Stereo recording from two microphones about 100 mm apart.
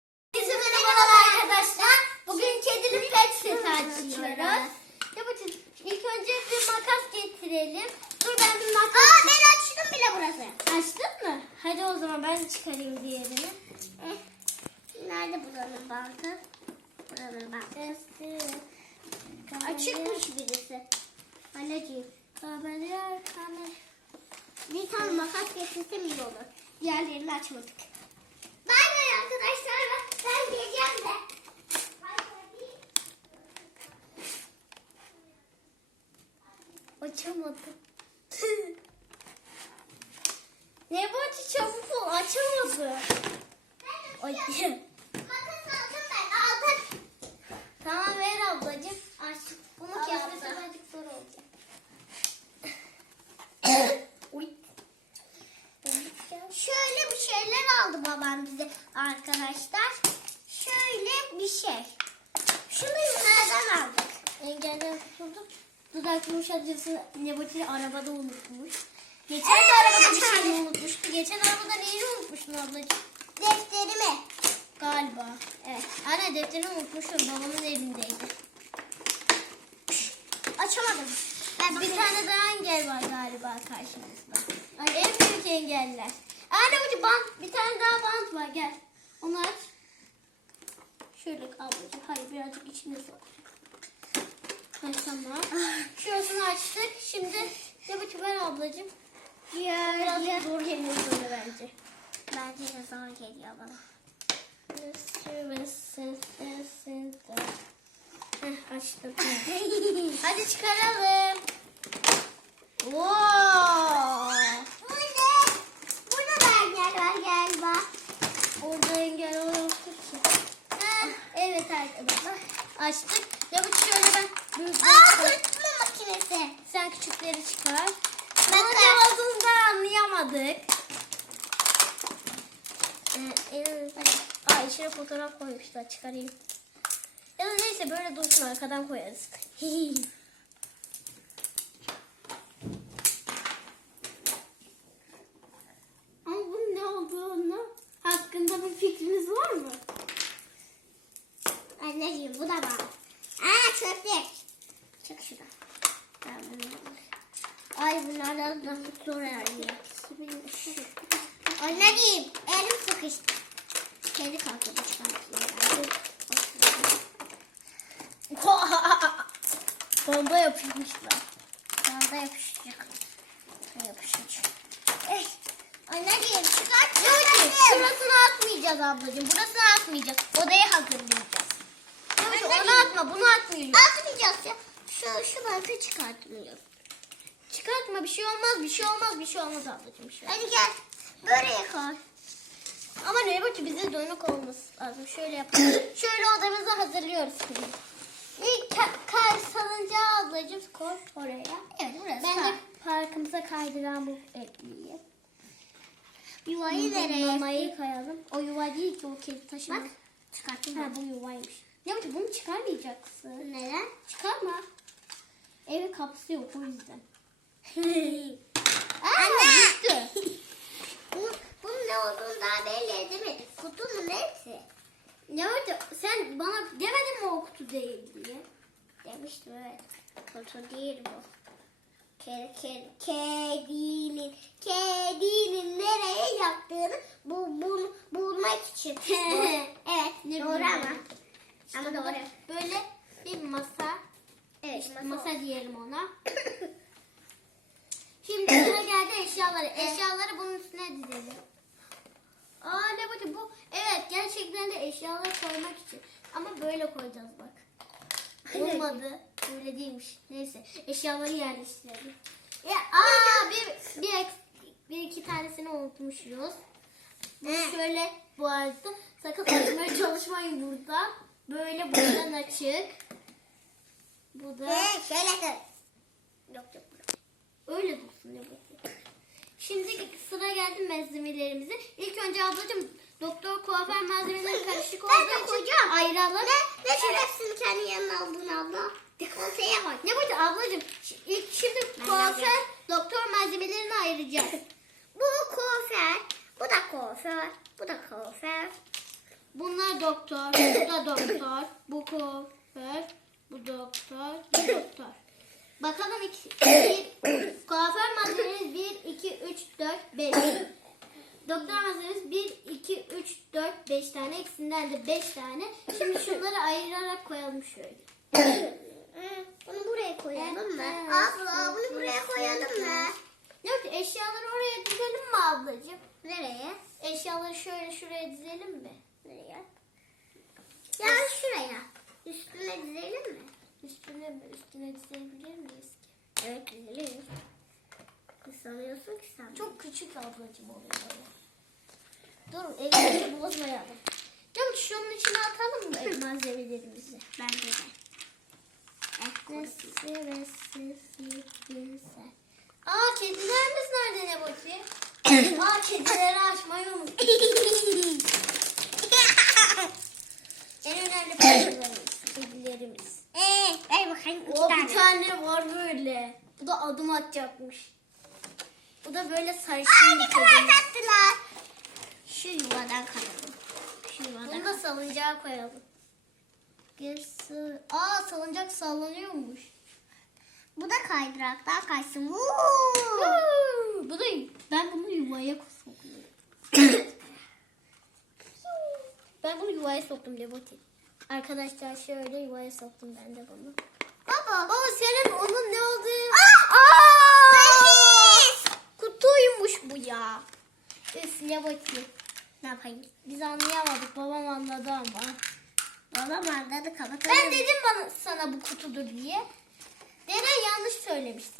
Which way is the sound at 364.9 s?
35° right (ahead or behind).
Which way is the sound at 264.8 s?
10° right (ahead or behind).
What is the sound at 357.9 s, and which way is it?
Pigeon, 30° right (ahead or behind).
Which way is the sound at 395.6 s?
25° right (ahead or behind).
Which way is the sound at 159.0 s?
10° left (ahead or behind).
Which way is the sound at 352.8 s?
25° right (ahead or behind).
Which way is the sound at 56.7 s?
40° left (ahead or behind).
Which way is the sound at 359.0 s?
20° left (ahead or behind).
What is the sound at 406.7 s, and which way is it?
A child's voice, 20° left (ahead or behind).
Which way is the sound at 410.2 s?
10° right (ahead or behind).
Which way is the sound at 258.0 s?
25° left (ahead or behind).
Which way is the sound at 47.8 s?
20° right (ahead or behind).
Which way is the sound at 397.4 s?
30° left (ahead or behind).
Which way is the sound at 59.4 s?
25° left (ahead or behind).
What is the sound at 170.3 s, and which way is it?
Speech, 10° right (ahead or behind).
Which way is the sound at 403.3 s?
Centre (ahead or behind).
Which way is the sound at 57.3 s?
15° left (ahead or behind).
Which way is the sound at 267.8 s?
15° right (ahead or behind).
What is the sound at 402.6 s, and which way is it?
A child's voice, 20° left (ahead or behind).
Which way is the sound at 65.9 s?
25° right (ahead or behind).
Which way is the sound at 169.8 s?
5° left (ahead or behind).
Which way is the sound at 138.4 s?
15° left (ahead or behind).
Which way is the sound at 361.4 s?
5° left (ahead or behind).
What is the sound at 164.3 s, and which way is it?
Speech, 10° left (ahead or behind).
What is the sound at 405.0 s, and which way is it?
A child's voice, 20° left (ahead or behind).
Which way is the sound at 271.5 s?
20° right (ahead or behind).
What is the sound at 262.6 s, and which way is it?
A child's voice, 20° right (ahead or behind).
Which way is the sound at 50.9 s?
Centre (ahead or behind).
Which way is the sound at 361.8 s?
15° right (ahead or behind).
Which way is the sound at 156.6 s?
5° left (ahead or behind).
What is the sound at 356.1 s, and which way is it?
Speech, 35° right (ahead or behind).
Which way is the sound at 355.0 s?
20° left (ahead or behind).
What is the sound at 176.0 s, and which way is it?
A child's voice, 40° left (ahead or behind).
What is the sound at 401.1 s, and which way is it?
A woman's voice, 10° right (ahead or behind).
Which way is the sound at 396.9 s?
Centre (ahead or behind).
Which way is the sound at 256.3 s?
10° left (ahead or behind).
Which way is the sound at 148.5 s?
25° right (ahead or behind).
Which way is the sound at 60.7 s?
30° left (ahead or behind).